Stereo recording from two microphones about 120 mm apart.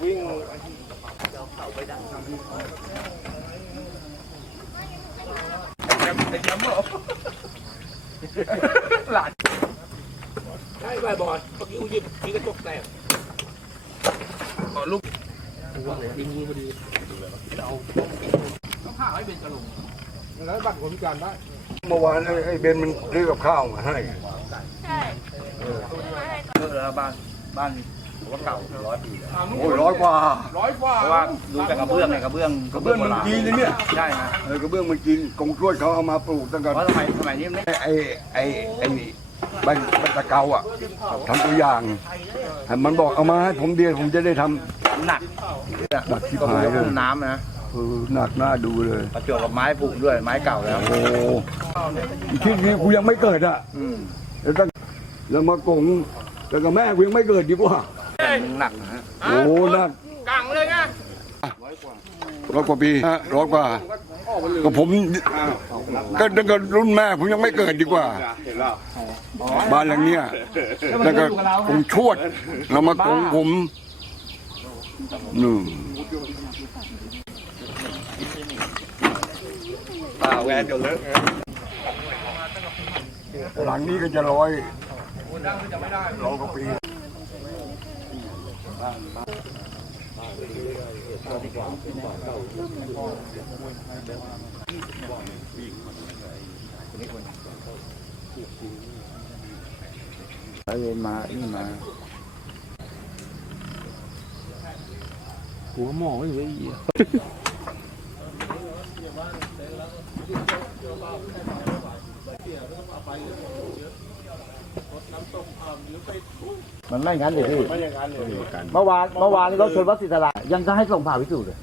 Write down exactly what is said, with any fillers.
วิ่งเราเข้าไปดังไอ้แชมป์บอกหลานใช่ใบบอลเมื่อกี้กูหยิบมีกระจกแตกขอลูกว่าเลยยิงมือพอดีเราต้องข้าวให้เบนกระลงแล้วบัตรคนพิการได้เมื่อวานไอ้เบนมันซื้อกับข้าวมาให้ใช่เออเออแล้วบ้านบ้านผมว่าเก่าร้อยปีโอ้ยร้อยกว่าร้อยกว่าเพราะว่าดูแต่กระเบื้องไงกระเบื้องกระเบื้องมันกินเนี่ยใช่ฮะเออกระเบื้องมันกินกงกล้วยเขาเอามาปลูกตั้งแต่เพราะสมัยสมัยนี้ไม่ไอ้ไอ้ไอ้บ้านบ้านตะเกาอ่ะทำตัวอย่างมันบอกเอามาให้ผมเดียวผมจะได้ทำหนักหนักที่หายเลยน้ำนะเออหนักหน้าดูเลยประจวบกับไม้ผุด้วยไม้เก่าแล้วโอ้ที่นี้กูยังไม่เกิดอ่ะแล้วตั้งแล้วมากงแล้วก็แม่กูยังไม่เกิดดีกว่าหนักนะโอ้หนักกังเลยนะร้อยกว่าร้อยกว่าปีฮะร้อยกว่าก็ผมก็ตั้งแต่รุ่นแม่ผมยังไม่เกิดดีกว่าบ้านหลังเนี้ยแล้วก็ผมชวดแล้วมากงผมหนึ่งป่าแหวนจนเลอะหลังนี้ก็จะร้อยร้อยกว่าปีไปมานี่มาหัวหมออยู่ไอ้เหี้ยมันไม่งั้นเลยพี่เมื่อวานเมื่อวานนี้เขาชนวัดศิษย์ตลาดยังจะให้ส่งผ่าพิสูจน์เลย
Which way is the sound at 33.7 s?
25° right (ahead or behind).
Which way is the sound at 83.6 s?
Centre (ahead or behind).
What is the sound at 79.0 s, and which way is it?
Bird, 5° left (ahead or behind).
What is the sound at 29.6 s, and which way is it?
Speech, centre (ahead or behind).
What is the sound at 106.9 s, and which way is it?
Speech, 25° right (ahead or behind).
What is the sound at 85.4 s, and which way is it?
Speech, 35° right (ahead or behind).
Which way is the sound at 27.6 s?
15° right (ahead or behind).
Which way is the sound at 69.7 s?
Centre (ahead or behind).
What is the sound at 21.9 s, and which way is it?
Speech, centre (ahead or behind).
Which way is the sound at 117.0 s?
45° left (ahead or behind).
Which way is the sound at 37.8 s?
Centre (ahead or behind).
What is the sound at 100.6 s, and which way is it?
Speech, 30° left (ahead or behind).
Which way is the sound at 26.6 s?
20° right (ahead or behind).